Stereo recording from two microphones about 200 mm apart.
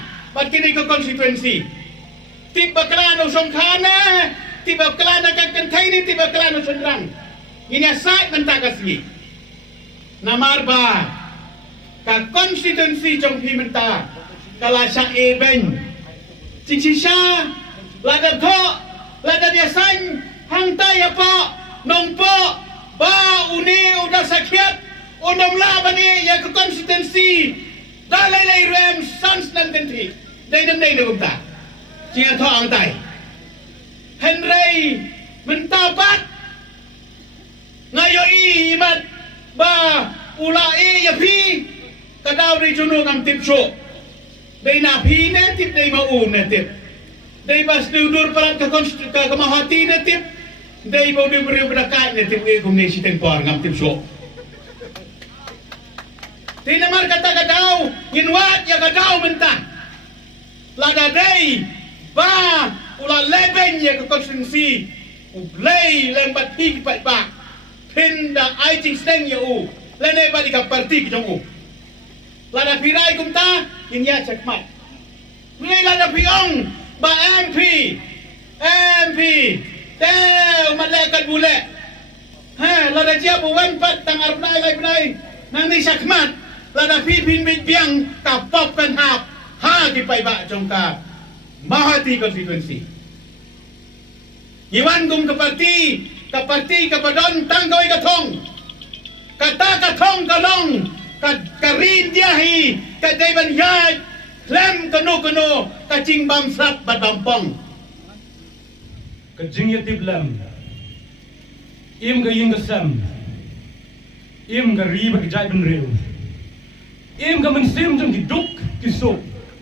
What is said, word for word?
Ba't kini ko constituency? Tibaklano sungkana, tibaklano kagkantay ni tibaklano sunran. Inasat man tagasli. Namarba ka constituency jong himenta kala siya eben. Sigsisya, lada ko, lada biasan, hangtay po, nung po, ba uni udah sakyat, unong laban ni ya ka constituency, dalay lay rem sans ng tentri. Daydang daydang ugta. Siya to ang tay. Henry mentapat ngayon imat ba ulai yapi kadaw ri junong ang tipso. Day napi na tip day maun na tip. Day bas diudur parat ka ka kamahati na tip. Day mau diberi berkat na tip kung nisi tempoar ngam tipso. Tinamar kata kadaw inwat ya kadaw mentah. Lada day ba ula leben ya ke konstitusi ublay lembat hig pat ba pinda ai jing steng ya u lene ba di ka parti ki jong u lada pirai kum ta in ya chak mat le lada piong ba M P M P te malakat bule ha lada dia buwan pat tang arnai lai penai nang ni sakmat lada pi pin bit biang ka pop kan hap ha di pai ba jong ka Mahati konstituensi. Iwan gum ke parti, ke parti ke padon tanggoi katong. Kata katong kalong, karin diahi, kadaiban yad, klem kano-kano, kacing bamsat bat bampong. Kajing yatib lam, im gaying gasam, im garibat kajay benrew, im gamansim jong giduk kisok.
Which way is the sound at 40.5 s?
35° left (ahead or behind).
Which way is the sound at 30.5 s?
35° left (ahead or behind).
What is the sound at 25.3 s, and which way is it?
A man's voice, 35° left (ahead or behind).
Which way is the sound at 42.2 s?
35° left (ahead or behind).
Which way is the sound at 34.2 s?
35° left (ahead or behind).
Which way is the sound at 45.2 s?
35° left (ahead or behind).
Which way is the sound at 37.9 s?
30° left (ahead or behind).